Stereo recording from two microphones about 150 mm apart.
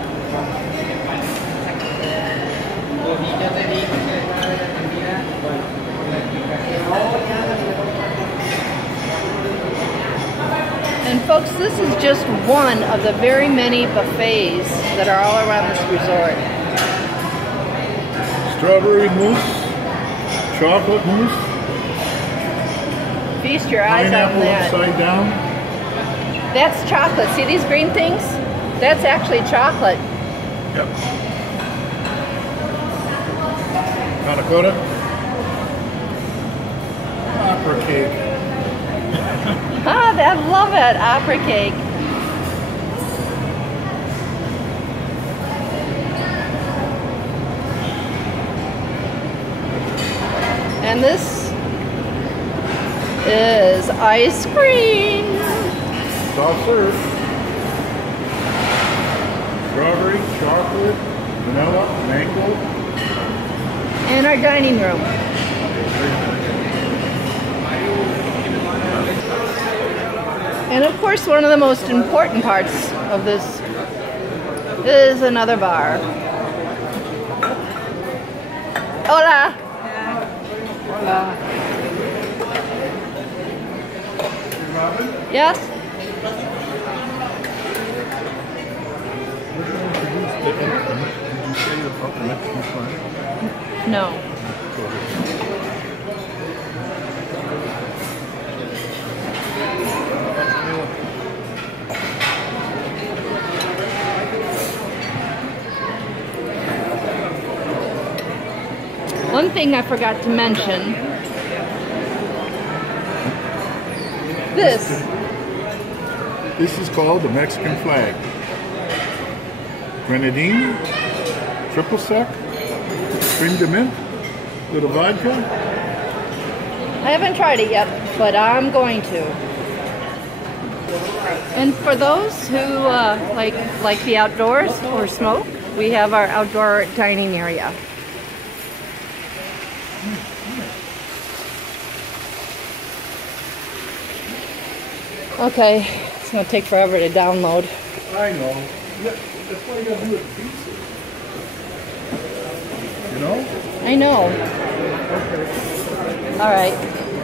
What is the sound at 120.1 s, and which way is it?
Speech, 80° left.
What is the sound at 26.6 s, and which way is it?
Speech, centre (ahead or behind).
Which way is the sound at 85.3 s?
Centre (ahead or behind).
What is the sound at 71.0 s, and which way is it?
Speech, 5° right (ahead or behind).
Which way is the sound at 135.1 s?
15° right (ahead or behind).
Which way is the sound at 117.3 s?
75° left (ahead or behind).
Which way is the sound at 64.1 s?
20° right (ahead or behind).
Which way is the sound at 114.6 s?
5° left (ahead or behind).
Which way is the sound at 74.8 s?
5° left (ahead or behind).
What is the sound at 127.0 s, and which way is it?
Speech, 10° left (ahead or behind).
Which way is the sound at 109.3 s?
5° right (ahead or behind).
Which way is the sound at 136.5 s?
15° right (ahead or behind).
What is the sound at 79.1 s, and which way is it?
Speech, 5° right (ahead or behind).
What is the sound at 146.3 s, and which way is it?
Speech, 50° left (ahead or behind).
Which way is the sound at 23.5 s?
10° right (ahead or behind).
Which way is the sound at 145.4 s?
30° left (ahead or behind).